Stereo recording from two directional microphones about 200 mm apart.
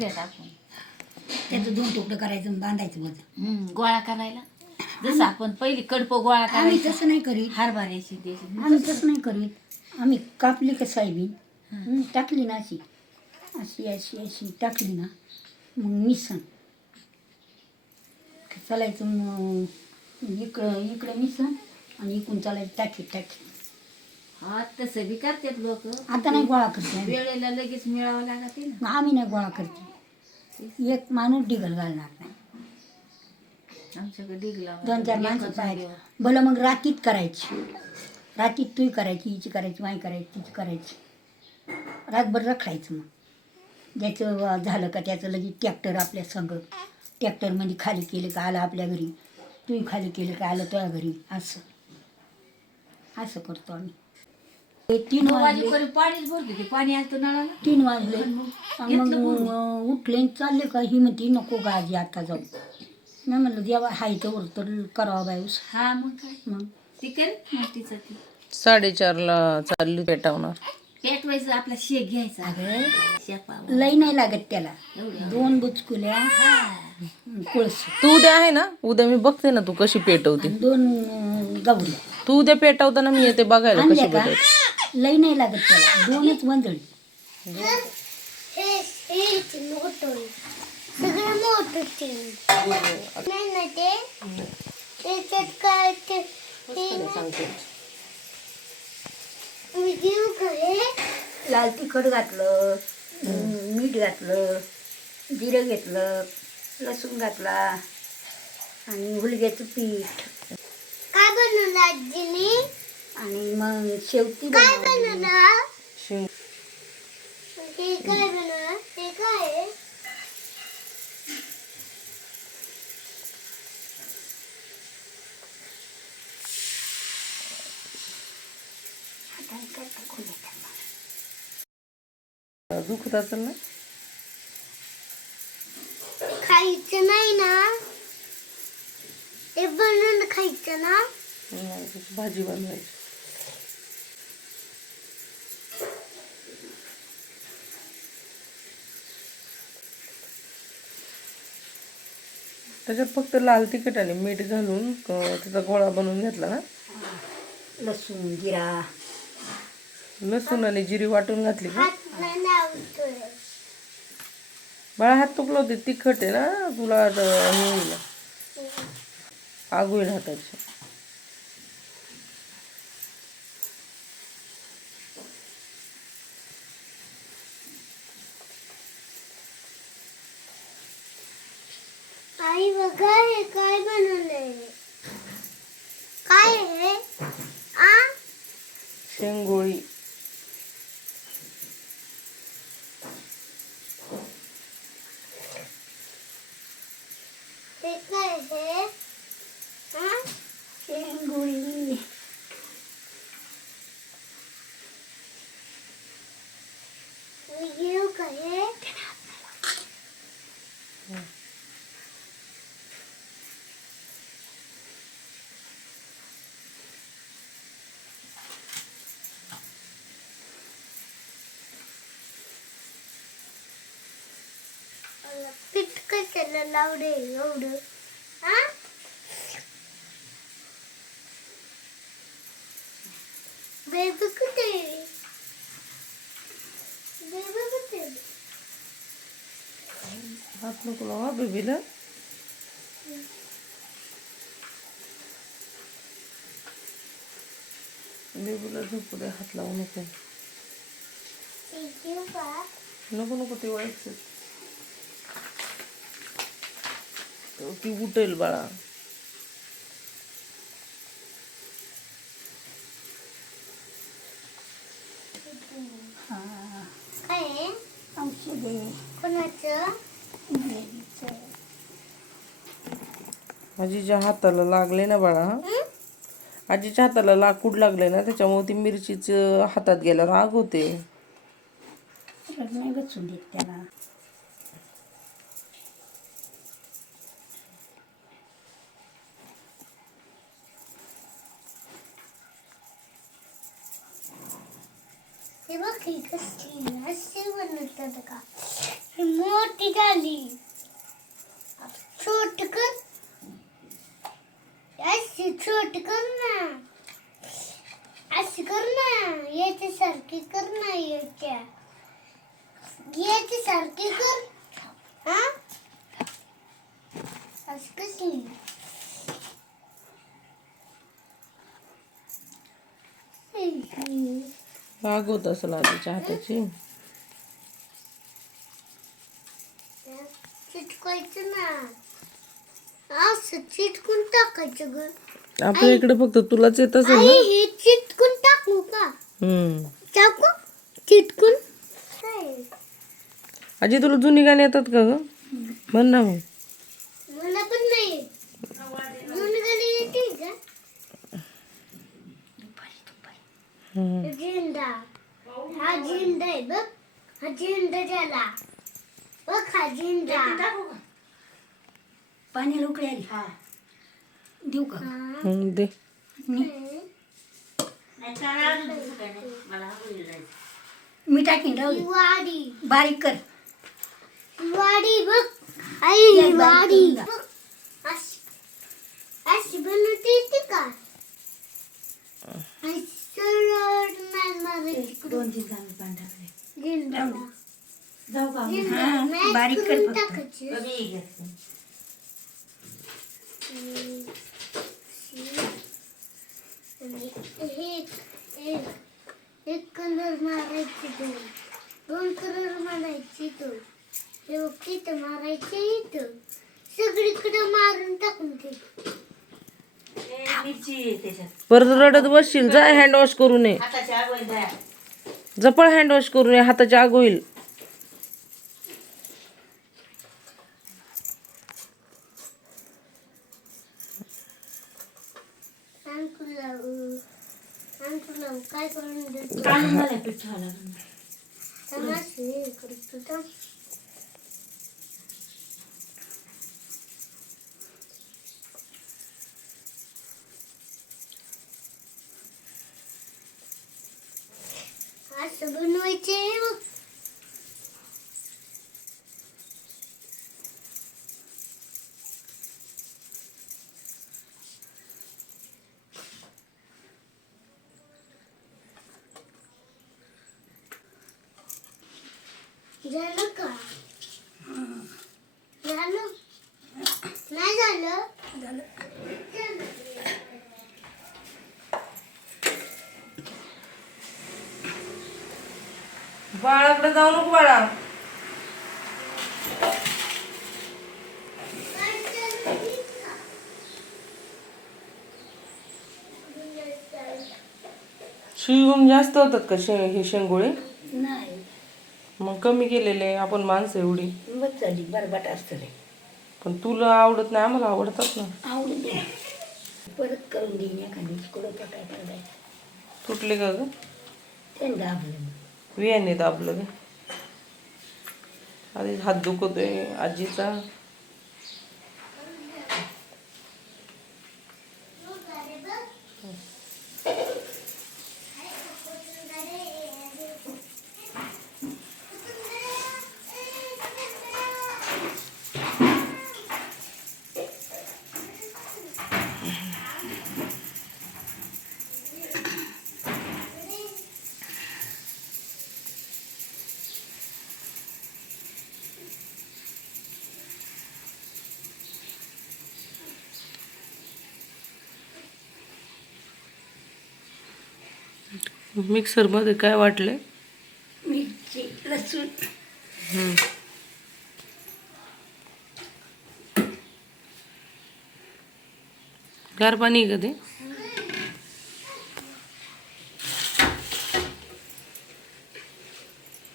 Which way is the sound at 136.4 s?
35° left (ahead or behind).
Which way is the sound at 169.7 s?
5° left (ahead or behind).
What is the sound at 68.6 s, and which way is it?
Speech, 5° left (ahead or behind).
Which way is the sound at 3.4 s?
10° right (ahead or behind).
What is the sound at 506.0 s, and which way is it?
Speech, 5° right (ahead or behind).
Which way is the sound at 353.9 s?
5° left (ahead or behind).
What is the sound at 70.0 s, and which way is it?
Speech, 10° right (ahead or behind).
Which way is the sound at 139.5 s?
50° left (ahead or behind).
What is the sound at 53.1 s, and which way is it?
Speech, 10° right (ahead or behind).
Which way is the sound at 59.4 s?
5° right (ahead or behind).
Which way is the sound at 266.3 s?
10° right (ahead or behind).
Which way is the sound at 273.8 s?
45° left (ahead or behind).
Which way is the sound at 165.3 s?
10° left (ahead or behind).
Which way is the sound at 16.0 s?
25° right (ahead or behind).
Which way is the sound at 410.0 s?
10° right (ahead or behind).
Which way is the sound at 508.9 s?
Centre (ahead or behind).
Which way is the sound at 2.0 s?
45° right (ahead or behind).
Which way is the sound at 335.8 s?
20° left (ahead or behind).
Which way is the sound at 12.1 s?
20° right (ahead or behind).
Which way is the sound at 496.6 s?
5° right (ahead or behind).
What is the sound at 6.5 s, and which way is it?
A woman's voice, 45° right (ahead or behind).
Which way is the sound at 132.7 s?
10° left (ahead or behind).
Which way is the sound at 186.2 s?
45° left (ahead or behind).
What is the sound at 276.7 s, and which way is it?
Speech, 40° left (ahead or behind).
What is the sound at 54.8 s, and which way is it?
A woman's voice, 20° right (ahead or behind).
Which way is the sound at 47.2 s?
15° right (ahead or behind).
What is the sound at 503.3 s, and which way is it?
Speech, 5° right (ahead or behind).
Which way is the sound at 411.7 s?
Centre (ahead or behind).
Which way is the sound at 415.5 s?
Centre (ahead or behind).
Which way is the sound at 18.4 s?
25° right (ahead or behind).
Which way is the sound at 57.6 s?
5° right (ahead or behind).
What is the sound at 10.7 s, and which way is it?
Speech, 5° right (ahead or behind).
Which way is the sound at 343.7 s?
15° left (ahead or behind).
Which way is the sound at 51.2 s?
15° right (ahead or behind).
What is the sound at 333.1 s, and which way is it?
Speech, 25° left (ahead or behind).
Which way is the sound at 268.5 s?
10° right (ahead or behind).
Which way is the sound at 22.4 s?
15° right (ahead or behind).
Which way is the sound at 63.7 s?
10° right (ahead or behind).